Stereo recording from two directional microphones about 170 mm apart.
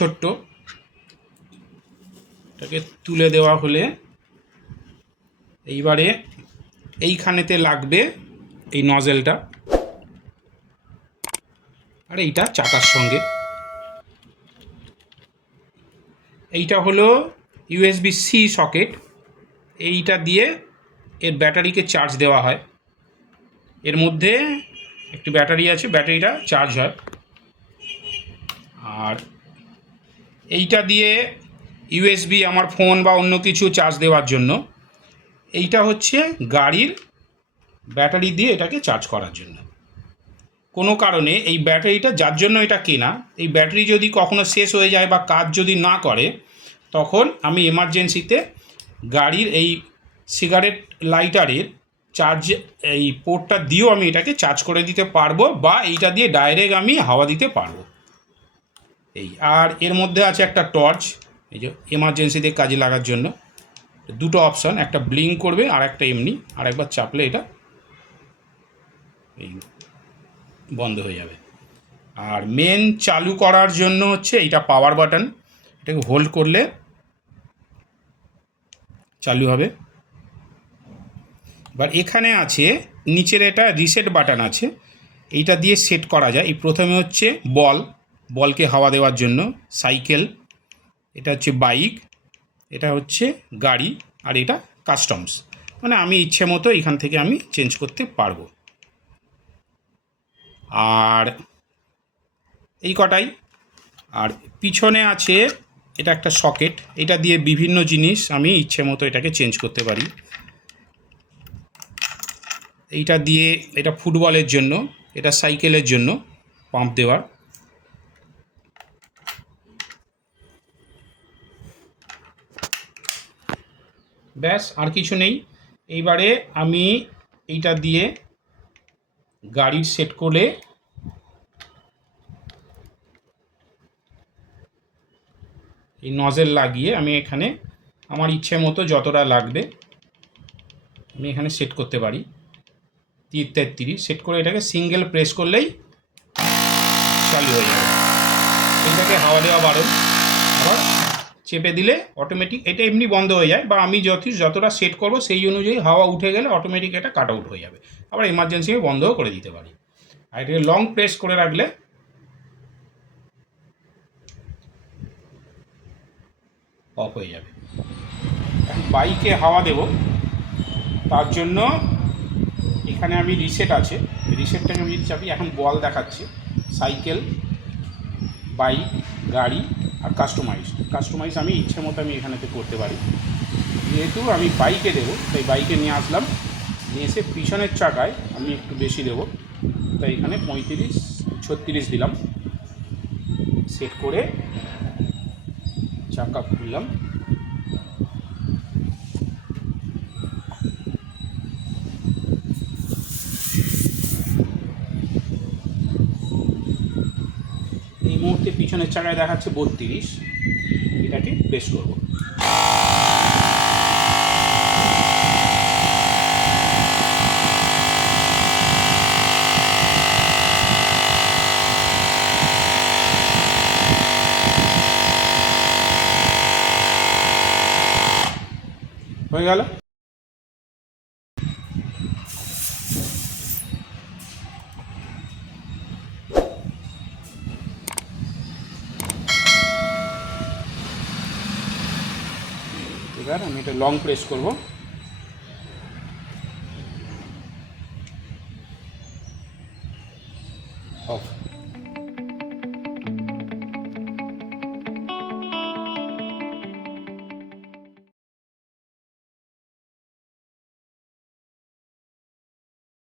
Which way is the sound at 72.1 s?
50° right (ahead or behind).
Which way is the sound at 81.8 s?
55° right (ahead or behind).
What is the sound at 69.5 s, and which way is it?
Speech, 20° right (ahead or behind).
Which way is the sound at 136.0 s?
45° right (ahead or behind).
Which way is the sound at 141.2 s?
45° right (ahead or behind).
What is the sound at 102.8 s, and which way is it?
Speech, 45° right (ahead or behind).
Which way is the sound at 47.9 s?
50° right (ahead or behind).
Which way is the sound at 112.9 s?
55° right (ahead or behind).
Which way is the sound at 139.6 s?
15° right (ahead or behind).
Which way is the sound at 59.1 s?
55° right (ahead or behind).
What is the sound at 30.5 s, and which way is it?
Speech, 55° right (ahead or behind).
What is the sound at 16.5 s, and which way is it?
Speech, 60° right (ahead or behind).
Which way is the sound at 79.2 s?
50° right (ahead or behind).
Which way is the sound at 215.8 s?
5° right (ahead or behind).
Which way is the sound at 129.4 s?
45° right (ahead or behind).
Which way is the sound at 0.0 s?
65° right (ahead or behind).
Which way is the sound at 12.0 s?
70° right (ahead or behind).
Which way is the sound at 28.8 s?
50° right (ahead or behind).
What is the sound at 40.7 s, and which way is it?
Speech, 50° right (ahead or behind).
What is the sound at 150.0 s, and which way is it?
Sewing machine, centre (ahead or behind).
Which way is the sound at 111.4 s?
20° right (ahead or behind).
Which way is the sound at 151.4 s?
45° right (ahead or behind).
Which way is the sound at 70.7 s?
55° right (ahead or behind).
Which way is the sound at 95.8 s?
50° right (ahead or behind).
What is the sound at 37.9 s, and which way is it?
Speech, 45° right (ahead or behind).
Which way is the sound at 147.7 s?
15° right (ahead or behind).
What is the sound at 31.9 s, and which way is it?
Speech, 70° right (ahead or behind).